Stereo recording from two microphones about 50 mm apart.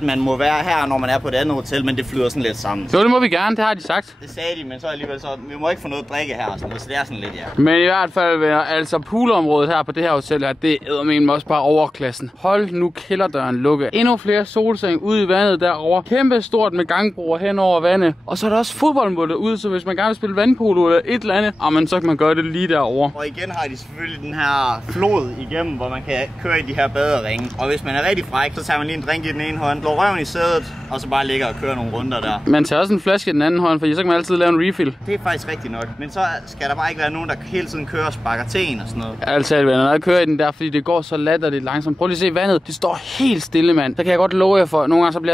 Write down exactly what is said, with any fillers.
Man må være her, når man er på et andet hotel, men det flyder sådan lidt sammen. Jo, det må vi gerne, det har de sagt. Det sagde de, men så alligevel så, vi må ikke få noget at drikke her og sådan noget, så det er sådan lidt, ja. Men i hvert fald, altså poolområdet her på det her hotel her, det er eddermame også bare overklassen. Hold nu kælderdøren lukket. Endnu flere solseng ude i vandet derovre. Kæmpe stort med gangbroer hen over vandet. Og så er der også fodboldmål derude, så hvis man gerne vil spille vandpolo eller et eller andet, ah, men så kan man gøre det lige derovre. Og igen har de selvfølgelig den her flod igennem, hvor man kan køre i de her baderinge. Og hvis man er rigtig fræk, så tager man lige en drink i den ene hånd, slår røven i sædet, og så bare ligger og kører nogle runder der. Man tager også en flaske i den anden hånd, for så kan man altid lave en refill. Det er faktisk rigtigt nok. Men så skal der bare ikke være nogen, der hele tiden kører og sparker til en og sådan noget. Altså, venner, når jeg kører i den der, fordi det går så latterligt langsomt. Prøv lige at se vandet. Det står helt stille, mand. Så kan jeg godt love jer for, at nogle gange så bliver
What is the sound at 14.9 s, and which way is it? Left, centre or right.
Speech, centre.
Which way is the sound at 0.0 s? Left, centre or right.
Centre.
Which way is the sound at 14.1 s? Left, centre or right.
Centre.